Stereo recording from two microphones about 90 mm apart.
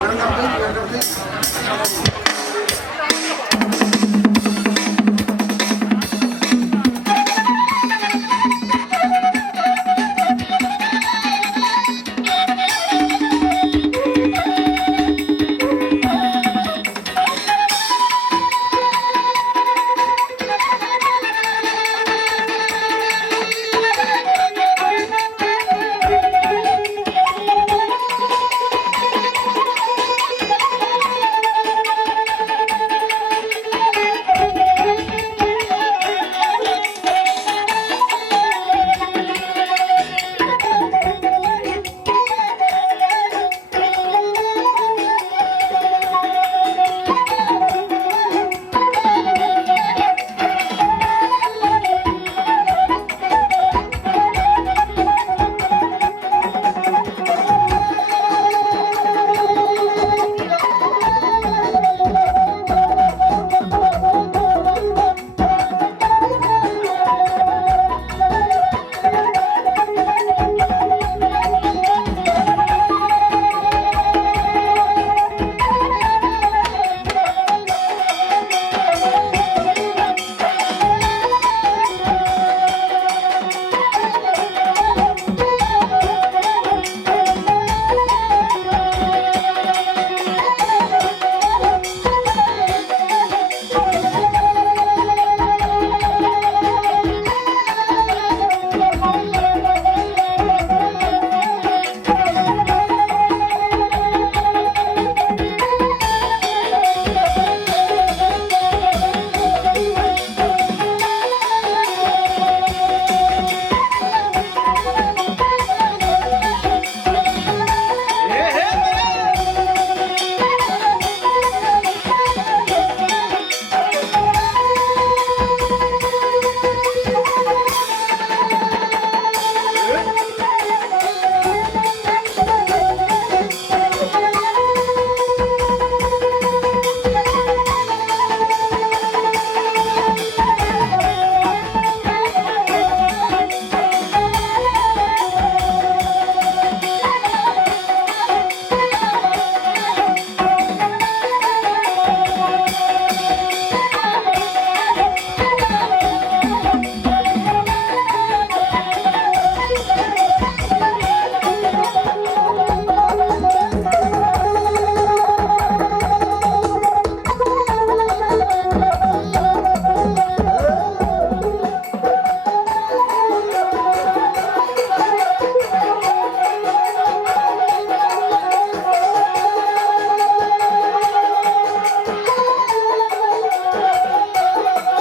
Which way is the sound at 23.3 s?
5° right (ahead or behind).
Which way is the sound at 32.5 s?
20° right (ahead or behind).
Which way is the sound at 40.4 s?
25° left (ahead or behind).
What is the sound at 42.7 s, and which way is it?
Music, 30° left (ahead or behind).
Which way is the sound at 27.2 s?
30° right (ahead or behind).